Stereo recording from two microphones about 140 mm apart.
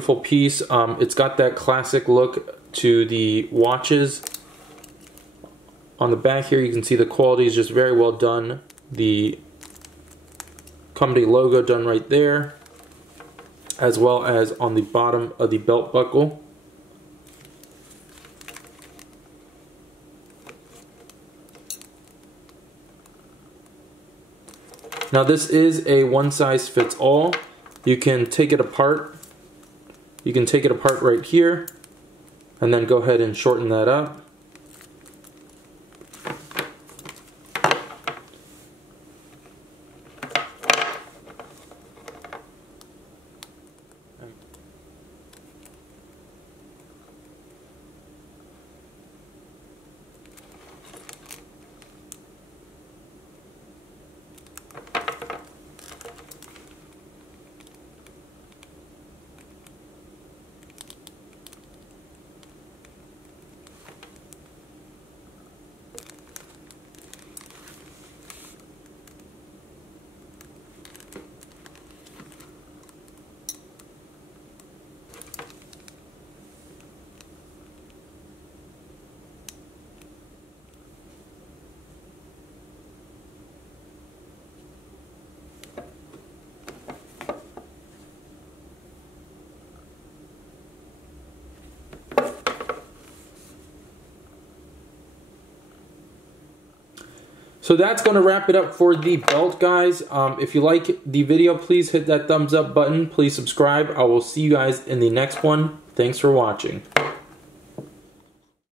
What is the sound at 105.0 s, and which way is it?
Speech, 25° right (ahead or behind).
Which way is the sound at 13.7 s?
35° right (ahead or behind).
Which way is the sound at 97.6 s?
35° right (ahead or behind).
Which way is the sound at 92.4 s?
10° right (ahead or behind).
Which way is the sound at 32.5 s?
35° right (ahead or behind).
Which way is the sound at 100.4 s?
45° right (ahead or behind).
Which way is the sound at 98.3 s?
40° right (ahead or behind).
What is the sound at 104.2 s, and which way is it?
Speech, 45° right (ahead or behind).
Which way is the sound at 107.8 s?
15° right (ahead or behind).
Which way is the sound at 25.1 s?
30° right (ahead or behind).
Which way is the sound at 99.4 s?
30° right (ahead or behind).